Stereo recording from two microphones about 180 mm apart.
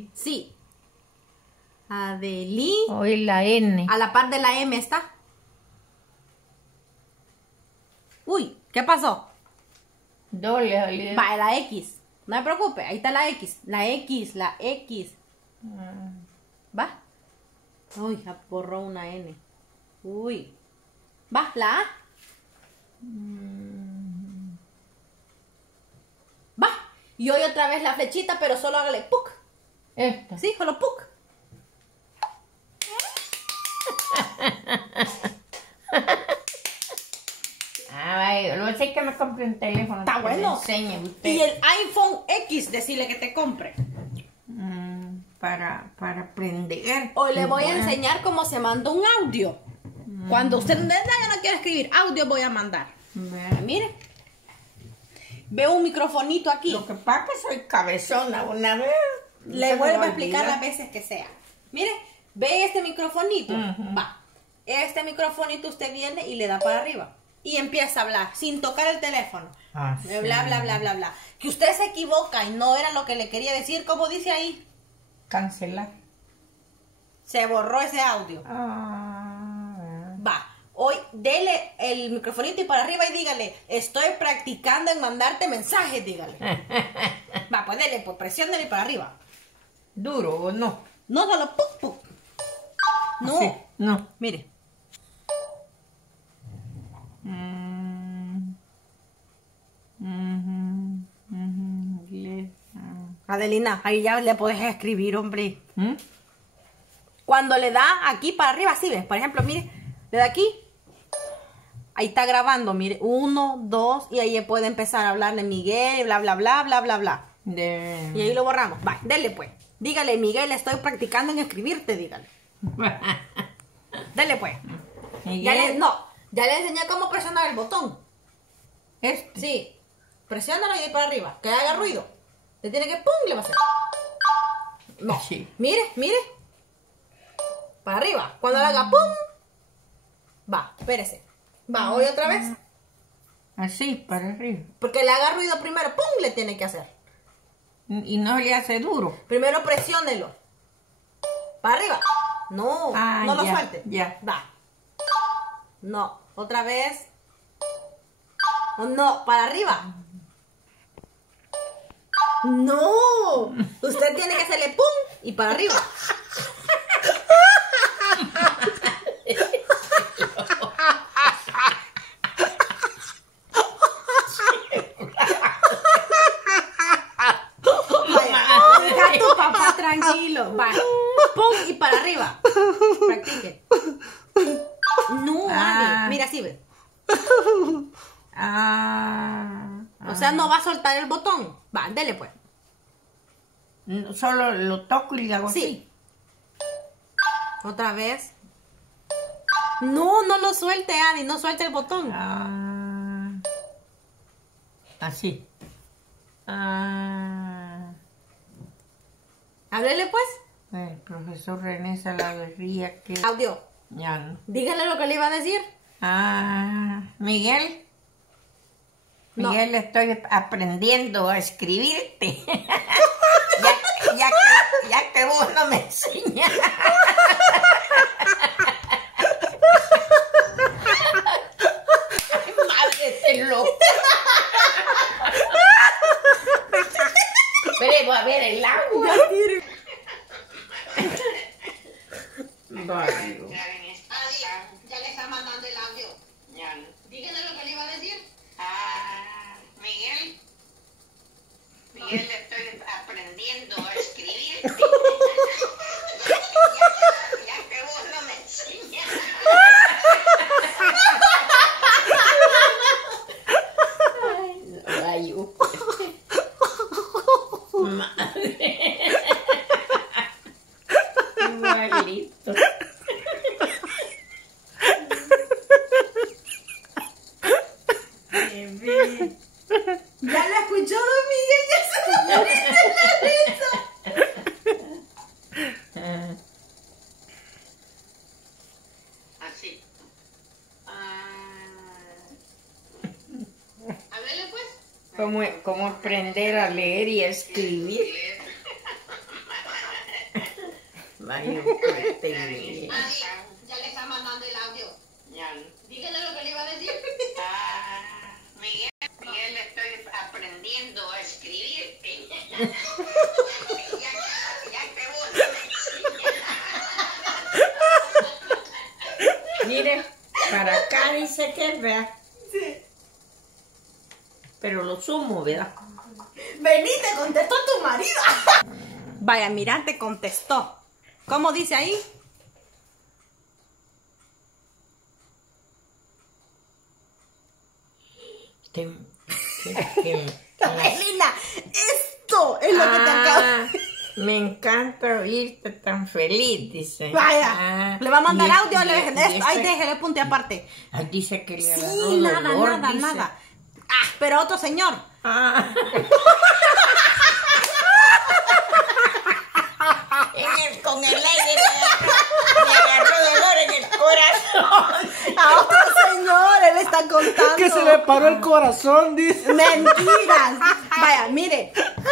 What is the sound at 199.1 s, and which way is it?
Music, 15° left (ahead or behind).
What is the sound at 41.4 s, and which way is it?
A woman's voice, 40° left (ahead or behind).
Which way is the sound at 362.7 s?
20° right (ahead or behind).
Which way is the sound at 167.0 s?
15° right (ahead or behind).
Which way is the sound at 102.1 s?
25° right (ahead or behind).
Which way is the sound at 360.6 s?
20° right (ahead or behind).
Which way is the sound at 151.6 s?
20° right (ahead or behind).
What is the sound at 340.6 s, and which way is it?
A child's voice, 15° right (ahead or behind).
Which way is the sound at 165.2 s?
20° right (ahead or behind).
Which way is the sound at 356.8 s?
10° right (ahead or behind).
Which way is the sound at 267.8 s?
25° right (ahead or behind).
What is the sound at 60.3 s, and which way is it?
A woman's voice, 25° right (ahead or behind).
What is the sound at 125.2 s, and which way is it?
Speech, 20° right (ahead or behind).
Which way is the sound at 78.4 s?
20° right (ahead or behind).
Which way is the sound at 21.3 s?
15° right (ahead or behind).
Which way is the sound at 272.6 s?
Centre (ahead or behind).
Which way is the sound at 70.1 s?
30° right (ahead or behind).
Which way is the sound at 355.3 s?
25° right (ahead or behind).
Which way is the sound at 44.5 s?
15° right (ahead or behind).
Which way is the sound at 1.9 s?
5° left (ahead or behind).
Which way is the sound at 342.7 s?
20° right (ahead or behind).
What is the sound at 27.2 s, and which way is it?
A woman's voice, 25° right (ahead or behind).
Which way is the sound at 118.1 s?
10° right (ahead or behind).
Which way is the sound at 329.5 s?
5° left (ahead or behind).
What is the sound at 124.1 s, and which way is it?
Speech, 10° right (ahead or behind).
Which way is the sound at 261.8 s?
10° left (ahead or behind).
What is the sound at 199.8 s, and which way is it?
Speech, 5° right (ahead or behind).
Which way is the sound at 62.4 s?
35° right (ahead or behind).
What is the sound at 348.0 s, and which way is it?
Speech, 10° right (ahead or behind).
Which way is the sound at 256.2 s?
Centre (ahead or behind).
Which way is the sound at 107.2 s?
10° right (ahead or behind).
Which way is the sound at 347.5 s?
30° right (ahead or behind).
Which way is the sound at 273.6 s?
5° right (ahead or behind).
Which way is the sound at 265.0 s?
25° right (ahead or behind).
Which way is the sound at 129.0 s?
25° right (ahead or behind).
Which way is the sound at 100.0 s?
25° right (ahead or behind).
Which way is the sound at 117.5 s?
20° right (ahead or behind).